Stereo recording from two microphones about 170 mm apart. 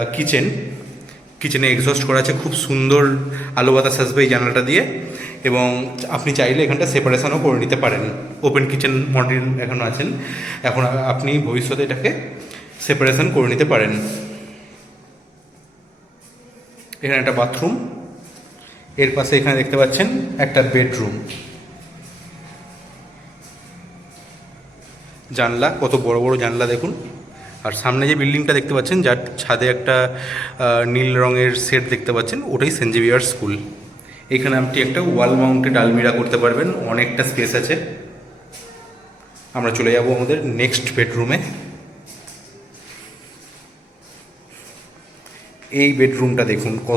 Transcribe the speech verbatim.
Kitchen কিচেনে exhaust করা আছে, খুব সুন্দর আলো বাতাস আসবে এই জানালাটা দিয়ে, এবং আপনি চাইলে এখানটা সেপারেশনও করে নিতে পারেন। ওপেন কিচেন মডেল এখনও আছেন, এখন আপনি ভবিষ্যতে এটাকে সেপারেশন করে নিতে পারেন। এখানে একটা বাথরুম, এর পাশে এখানে দেখতে পাচ্ছেন একটা বেডরুম। জানলা, কত বড় বড় জানলা দেখুন। আর সামনে যে বিল্ডিংটা দেখতে পাচ্ছেন, যার ছাদে একটা নীল রঙের সেট দেখতে পাচ্ছেন, ওটাই সেন্ট জেভিয়ার স্কুল। এখানে আপনি একটা ওয়াল মাউন্টেড আলমিরা করতে পারবেন, অনেকটা স্পেস আছে। আমরা চলে যাব আমাদের নেক্সট বেডরুমে। এই বেডরুমটা দেখুন,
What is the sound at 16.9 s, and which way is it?
A man's voice, 5° left (ahead or behind).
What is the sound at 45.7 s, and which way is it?
A man's voice, 15° left (ahead or behind).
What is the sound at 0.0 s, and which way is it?
A man's voice, 10° left (ahead or behind).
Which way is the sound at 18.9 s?
15° left (ahead or behind).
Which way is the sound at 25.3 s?
5° left (ahead or behind).